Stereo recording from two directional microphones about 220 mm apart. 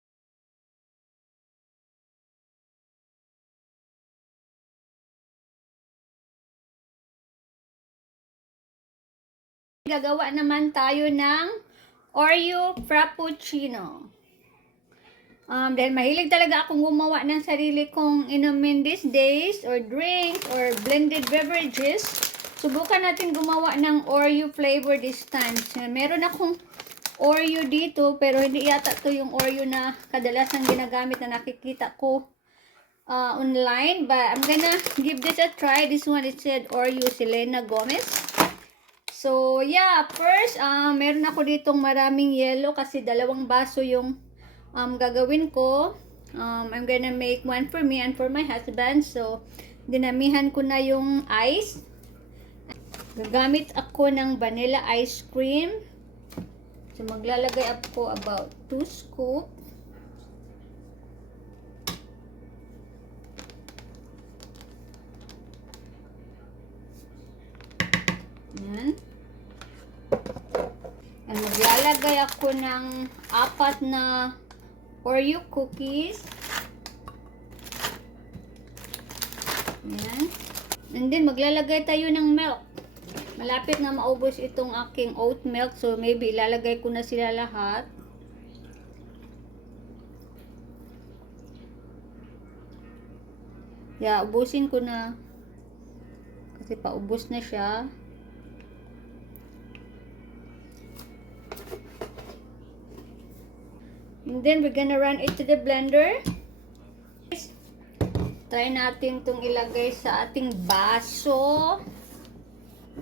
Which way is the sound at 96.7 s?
35° right (ahead or behind).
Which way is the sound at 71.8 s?
35° right (ahead or behind).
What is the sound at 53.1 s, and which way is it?
Speech, 30° right (ahead or behind).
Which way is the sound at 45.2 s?
35° right (ahead or behind).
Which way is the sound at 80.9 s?
30° right (ahead or behind).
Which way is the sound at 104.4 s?
35° right (ahead or behind).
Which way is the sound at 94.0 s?
30° right (ahead or behind).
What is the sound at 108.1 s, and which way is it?
Speech, 40° right (ahead or behind).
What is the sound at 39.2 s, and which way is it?
Speech, 35° right (ahead or behind).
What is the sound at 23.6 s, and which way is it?
Speech, 35° right (ahead or behind).